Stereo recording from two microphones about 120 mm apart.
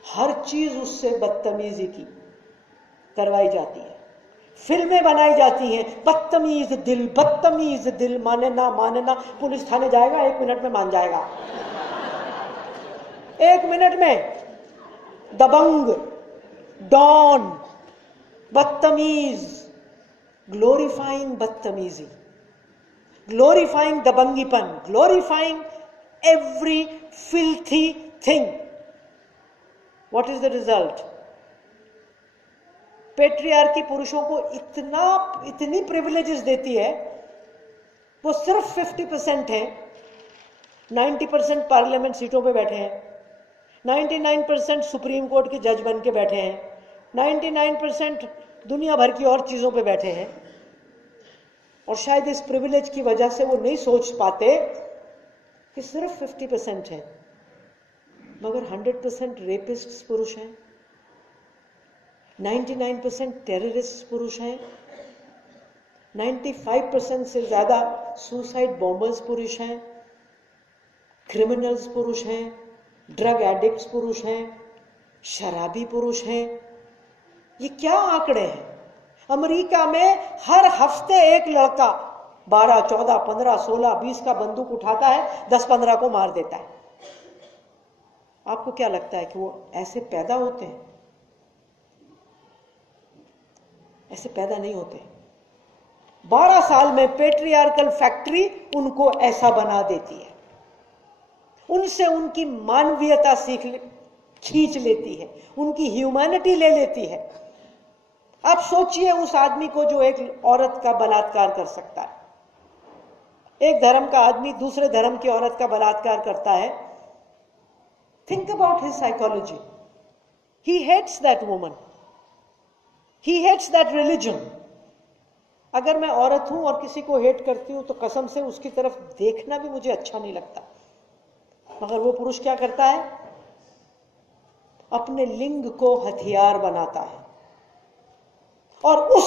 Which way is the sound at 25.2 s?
70° right (ahead or behind).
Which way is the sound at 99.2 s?
65° right (ahead or behind).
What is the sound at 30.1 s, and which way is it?
A man's voice, 65° right (ahead or behind).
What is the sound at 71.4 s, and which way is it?
Speech, 25° right (ahead or behind).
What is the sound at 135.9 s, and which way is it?
A woman's voice, 65° right (ahead or behind).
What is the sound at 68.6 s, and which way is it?
A woman's voice, 25° right (ahead or behind).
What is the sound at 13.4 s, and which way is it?
A woman's voice, 65° right (ahead or behind).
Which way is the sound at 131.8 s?
85° right.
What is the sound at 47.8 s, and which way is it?
A man's voice, 70° right (ahead or behind).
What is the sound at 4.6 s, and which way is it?
A man's voice, 65° right (ahead or behind).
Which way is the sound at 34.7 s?
60° right (ahead or behind).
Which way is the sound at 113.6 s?
70° right (ahead or behind).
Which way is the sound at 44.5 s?
70° right (ahead or behind).